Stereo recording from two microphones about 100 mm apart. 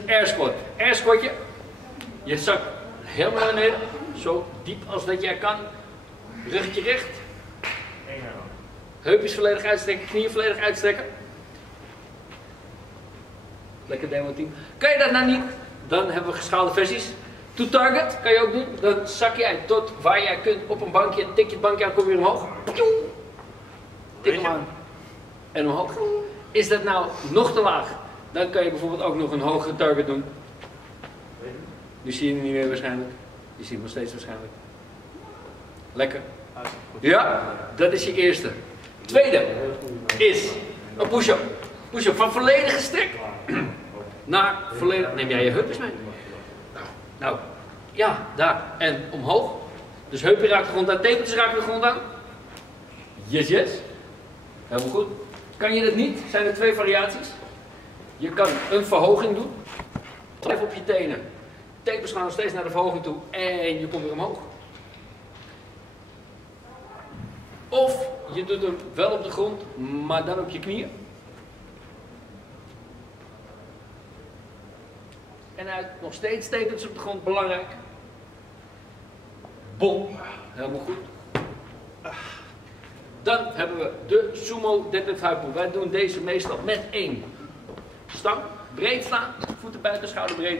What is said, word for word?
Airsquat. Airsquatje. Je zakt helemaal naar beneden. Zo diep als dat jij kan. Ruggetje recht. Heupjes volledig uitstrekken. Knieën volledig uitstrekken. Lekker demo team. Kan je dat nou niet? Dan hebben we geschaalde versies. To target kan je ook doen. Dan zak jij tot waar jij kunt op een bankje. Tik je het bankje aan, kom je weer omhoog. Tik hem aan. En omhoog. Is dat nou nog te laag? Dan kan je bijvoorbeeld ook nog een hogere target doen. Nu zie je hem niet meer waarschijnlijk. Je ziet hem nog steeds waarschijnlijk. Lekker. Ja, dat is je eerste. Tweede is een push-up. Push-up van volledige strek naar volledig. Neem jij je heupjes mee? Nou, ja, daar. En omhoog. Dus heupje raakt de grond aan, tepeltjes raken de grond aan. Yes, yes. Helemaal goed. Kan je dat niet? Zijn er twee variaties. Je kan een verhoging doen. Blijf op je tenen. Tepels gaan nog steeds naar de verhoging toe. En je komt weer omhoog. Of je doet hem wel op de grond, maar dan op je knieën. En uit, nog steeds tepels op de grond, belangrijk. Bom, helemaal goed. Dan hebben we de Sumo deadlift pull. Wij doen deze meestal met één stang. Breed staan, voeten buiten schouderbreedte.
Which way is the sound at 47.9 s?
5° left (ahead or behind).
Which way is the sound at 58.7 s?
10° right (ahead or behind).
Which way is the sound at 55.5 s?
25° right (ahead or behind).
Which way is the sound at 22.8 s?
10° right (ahead or behind).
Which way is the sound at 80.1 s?
10° left (ahead or behind).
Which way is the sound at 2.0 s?
10° right (ahead or behind).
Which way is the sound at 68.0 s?
5° right (ahead or behind).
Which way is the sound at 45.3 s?
Centre (ahead or behind).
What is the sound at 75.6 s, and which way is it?
A man's voice, 10° right (ahead or behind).